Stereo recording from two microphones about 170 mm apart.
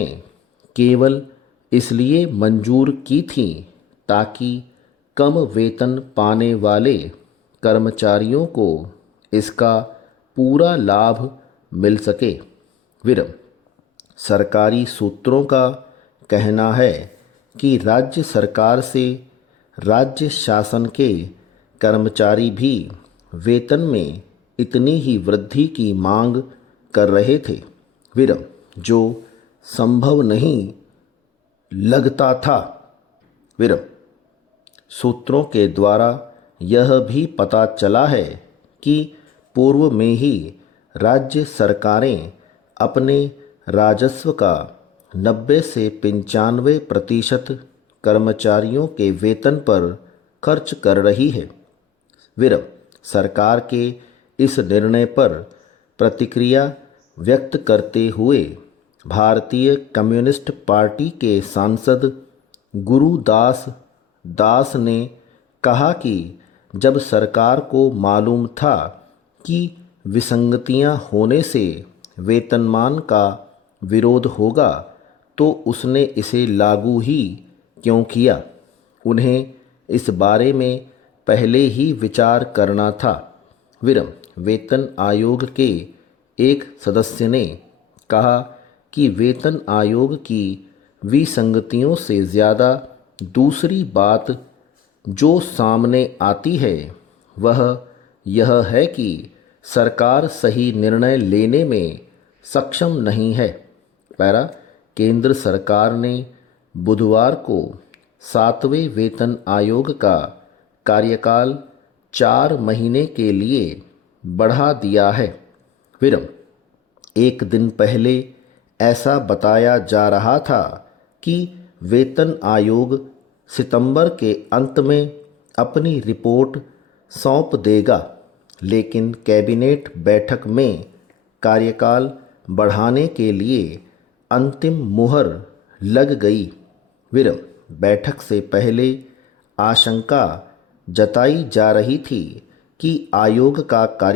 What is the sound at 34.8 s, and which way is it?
A man's voice, 40° left (ahead or behind).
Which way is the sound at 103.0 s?
45° left (ahead or behind).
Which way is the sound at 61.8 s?
45° left (ahead or behind).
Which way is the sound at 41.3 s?
45° left (ahead or behind).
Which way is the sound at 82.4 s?
45° left (ahead or behind).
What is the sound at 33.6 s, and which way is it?
Speech, 40° left (ahead or behind).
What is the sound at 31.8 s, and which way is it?
Speech, 45° left (ahead or behind).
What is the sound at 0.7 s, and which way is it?
A man's voice, 45° left (ahead or behind).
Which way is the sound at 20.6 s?
45° left (ahead or behind).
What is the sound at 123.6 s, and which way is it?
Speech, 45° left (ahead or behind).